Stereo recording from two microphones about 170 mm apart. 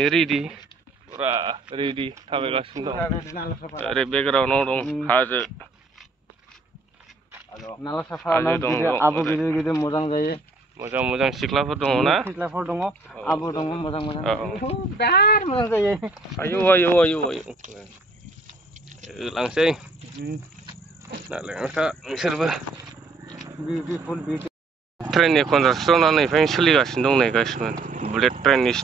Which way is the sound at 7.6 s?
20° left (ahead or behind).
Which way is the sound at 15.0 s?
75° left (ahead or behind).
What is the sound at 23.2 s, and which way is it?
Wild animals, 20° right (ahead or behind).